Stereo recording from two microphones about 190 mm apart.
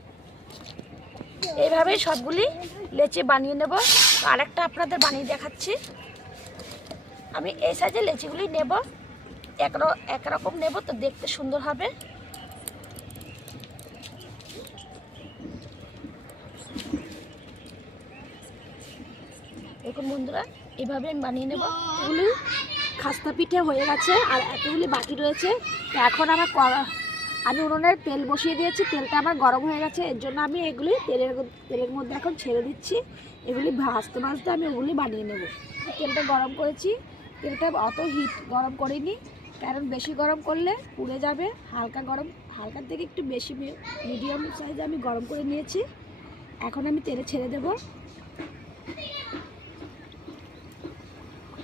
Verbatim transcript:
এইভাবে সবগুলি লেচি বানিয়ে নেব। আরেকটা আপনাদের বানিয়ে দেখাচ্ছি। আমি এই সাইজে লেচিগুলি নেব, একরকম নেব তো দেখতে সুন্দর হবে। দেখুন বন্ধুরা, এইভাবে আমি বানিয়ে নেব। এগুলি খাস্তা পিঠে হয়ে গেছে আর এতগুলি বাকি রয়েছে। তো এখন আমার আমি উনুনের তেল বসিয়ে দিয়েছি, তেলটা আমার গরম হয়ে গেছে। এর জন্য আমি এগুলি তেলের তেলের মধ্যে এখন ছেড়ে দিচ্ছি। এগুলি ভাজতে ভাজতে আমি ওগুলি বানিয়ে নেব। তেলটা গরম করেছি, তেলটা অত হিট গরম করিনি, কারণ বেশি গরম করলে পুড়ে যাবে। হালকা গরম, হালকার থেকে একটু বেশি মিডিয়াম সাইজে আমি গরম করে নিয়েছি। এখন আমি তেলে ছেড়ে দেব।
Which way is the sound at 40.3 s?
30° left (ahead or behind).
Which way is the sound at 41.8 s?
45° left (ahead or behind).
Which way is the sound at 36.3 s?
25° left (ahead or behind).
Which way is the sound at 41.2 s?
45° left (ahead or behind).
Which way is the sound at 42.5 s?
25° left (ahead or behind).